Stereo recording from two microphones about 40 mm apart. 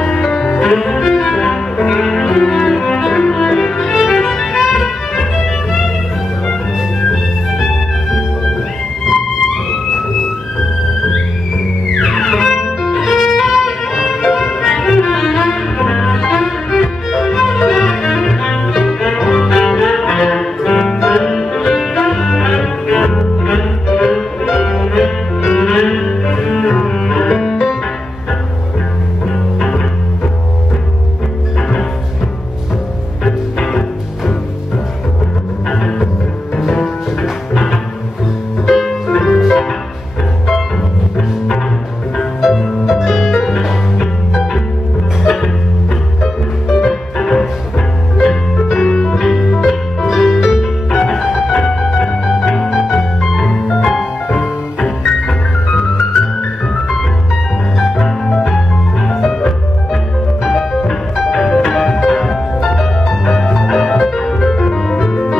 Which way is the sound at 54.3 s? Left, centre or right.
Left.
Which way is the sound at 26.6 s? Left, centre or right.
Centre.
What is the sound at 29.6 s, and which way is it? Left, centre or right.
Music, left.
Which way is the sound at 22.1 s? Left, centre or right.
Centre.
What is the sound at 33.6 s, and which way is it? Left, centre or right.
Music, centre.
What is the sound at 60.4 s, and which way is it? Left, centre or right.
Music, centre.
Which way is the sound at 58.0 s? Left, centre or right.
Centre.